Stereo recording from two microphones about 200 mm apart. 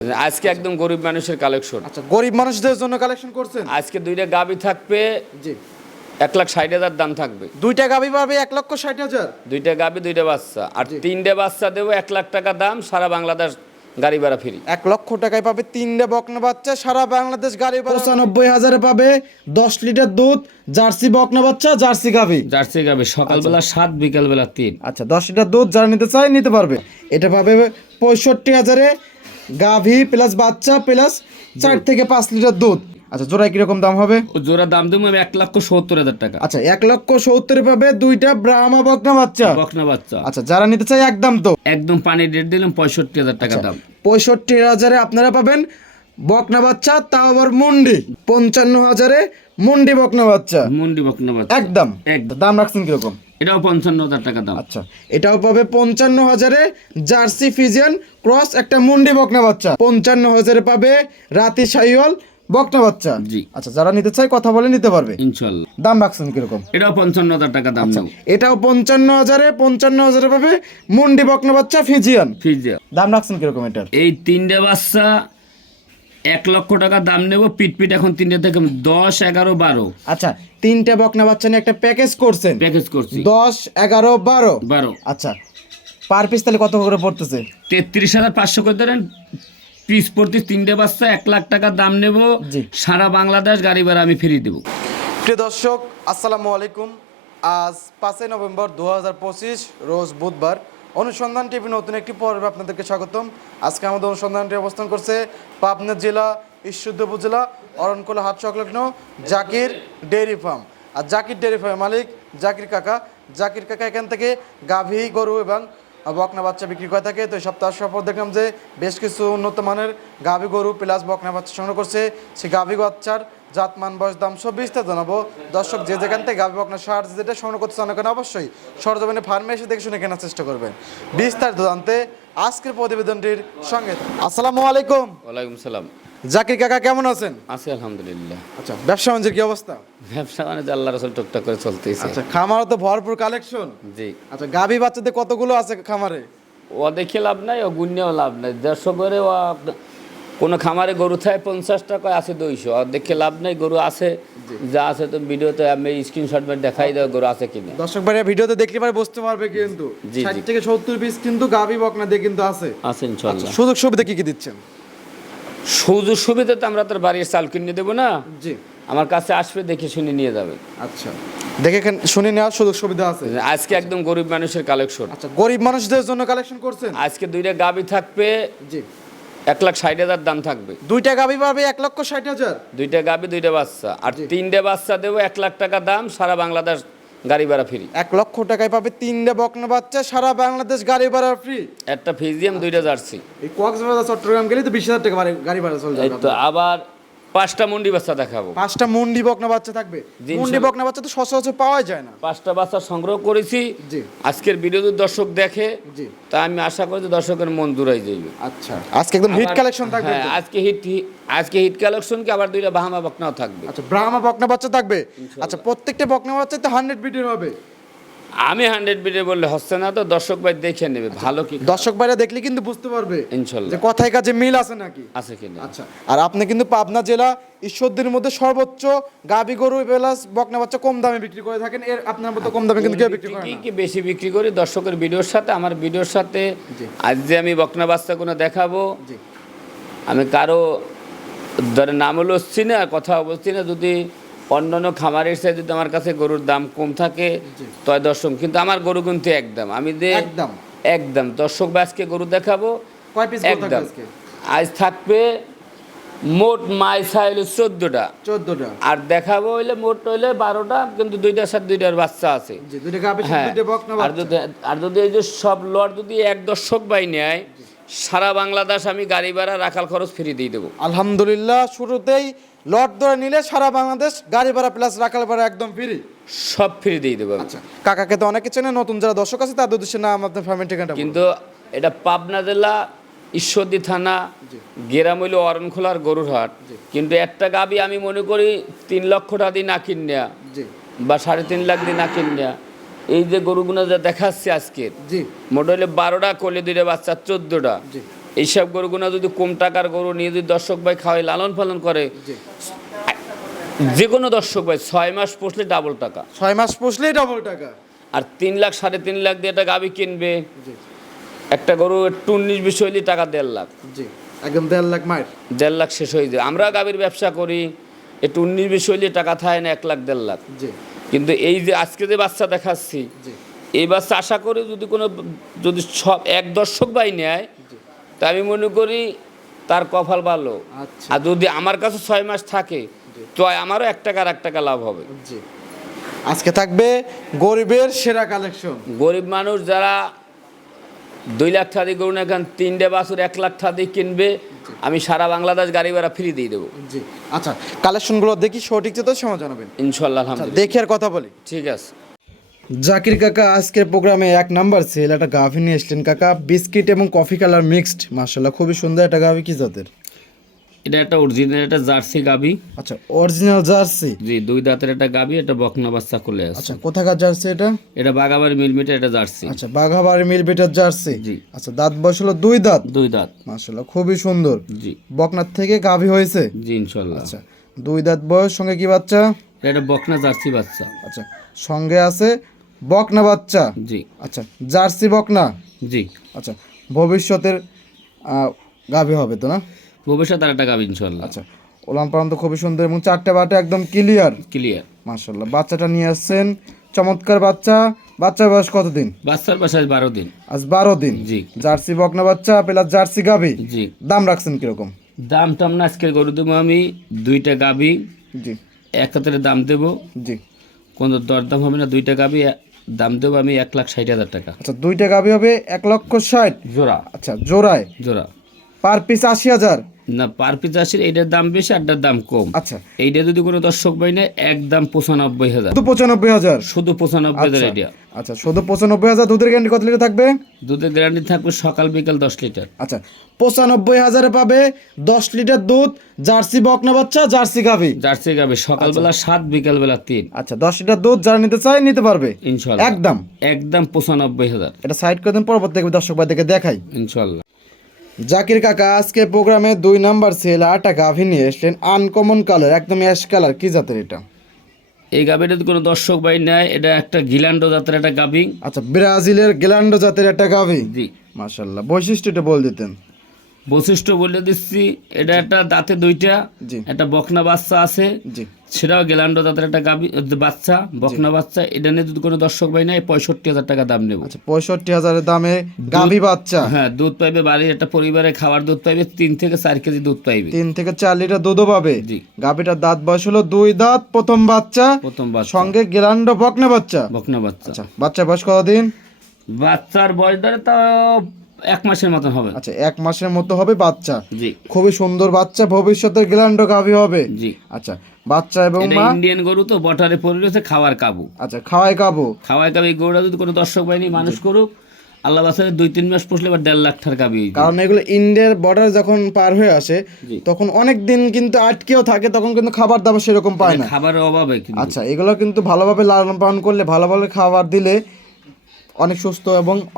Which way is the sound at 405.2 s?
55° left (ahead or behind).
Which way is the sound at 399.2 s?
60° left (ahead or behind).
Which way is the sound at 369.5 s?
25° left (ahead or behind).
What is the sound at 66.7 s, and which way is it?
Speech, 60° left (ahead or behind).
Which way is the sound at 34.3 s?
60° left (ahead or behind).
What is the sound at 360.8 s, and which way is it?
Speech, 60° left (ahead or behind).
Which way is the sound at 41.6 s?
55° left (ahead or behind).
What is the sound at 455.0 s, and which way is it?
Speech, 55° left (ahead or behind).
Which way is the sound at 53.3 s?
60° left (ahead or behind).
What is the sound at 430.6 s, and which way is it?
Speech, 60° left (ahead or behind).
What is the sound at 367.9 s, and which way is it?
Speech, 60° left (ahead or behind).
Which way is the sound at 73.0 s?
15° left (ahead or behind).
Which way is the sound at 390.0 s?
60° left (ahead or behind).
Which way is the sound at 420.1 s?
60° left (ahead or behind).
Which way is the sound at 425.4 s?
60° left (ahead or behind).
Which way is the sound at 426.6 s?
60° left (ahead or behind).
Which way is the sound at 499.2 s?
60° left (ahead or behind).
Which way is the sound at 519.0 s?
20° left (ahead or behind).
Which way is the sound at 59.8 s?
50° left (ahead or behind).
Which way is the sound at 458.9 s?
50° left (ahead or behind).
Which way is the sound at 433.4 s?
40° left (ahead or behind).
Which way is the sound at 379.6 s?
60° left (ahead or behind).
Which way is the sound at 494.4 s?
40° left (ahead or behind).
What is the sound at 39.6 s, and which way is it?
Speech, 55° left (ahead or behind).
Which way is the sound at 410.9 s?
60° left (ahead or behind).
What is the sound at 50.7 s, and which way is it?
A man's voice, 55° left (ahead or behind).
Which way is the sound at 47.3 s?
50° left (ahead or behind).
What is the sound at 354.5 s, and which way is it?
Speech, 35° left (ahead or behind).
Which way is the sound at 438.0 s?
60° left (ahead or behind).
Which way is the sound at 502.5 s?
60° left (ahead or behind).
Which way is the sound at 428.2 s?
10° left (ahead or behind).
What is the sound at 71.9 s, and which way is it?
Speech, 10° left (ahead or behind).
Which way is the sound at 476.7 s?
60° left (ahead or behind).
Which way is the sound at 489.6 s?
55° left (ahead or behind).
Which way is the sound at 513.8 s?
55° left (ahead or behind).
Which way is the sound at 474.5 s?
5° left (ahead or behind).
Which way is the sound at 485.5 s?
5° left (ahead or behind).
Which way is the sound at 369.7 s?
35° left (ahead or behind).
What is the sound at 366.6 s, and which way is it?
Speech, 25° left (ahead or behind).